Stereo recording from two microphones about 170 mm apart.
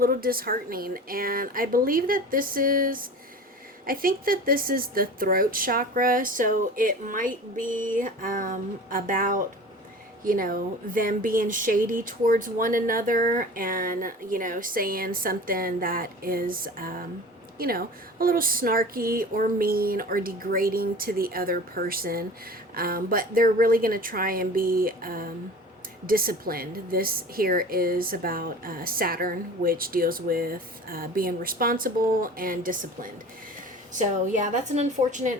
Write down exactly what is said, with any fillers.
little disheartening. And I believe that this is, I think that this is the throat chakra. So it might be um, about, you know, them being shady towards one another and, you know, saying something that is, um, you know, a little snarky or mean or degrading to the other person. Um, but they're really going to try and be um, disciplined. This here is about uh, Saturn, which deals with uh, being responsible and disciplined. So, yeah, that's an unfortunate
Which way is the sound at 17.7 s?
60° right (ahead or behind).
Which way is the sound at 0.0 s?
60° right (ahead or behind).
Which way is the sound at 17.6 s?
60° right (ahead or behind).